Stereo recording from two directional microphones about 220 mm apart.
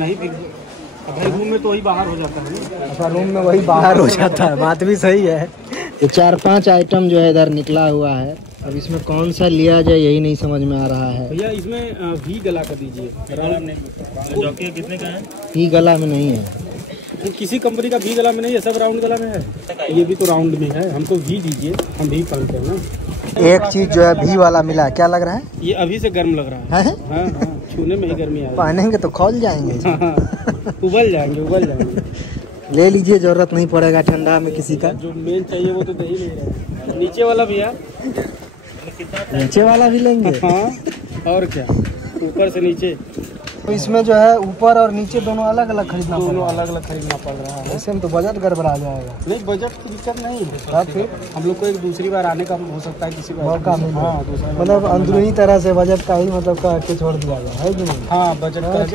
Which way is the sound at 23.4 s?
5° left (ahead or behind).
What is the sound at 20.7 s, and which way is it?
Speech, 5° right (ahead or behind).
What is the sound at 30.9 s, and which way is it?
Speech, 30° left (ahead or behind).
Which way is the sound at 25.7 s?
35° left (ahead or behind).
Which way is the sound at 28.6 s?
10° left (ahead or behind).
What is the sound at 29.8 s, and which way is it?
Speech, 35° left (ahead or behind).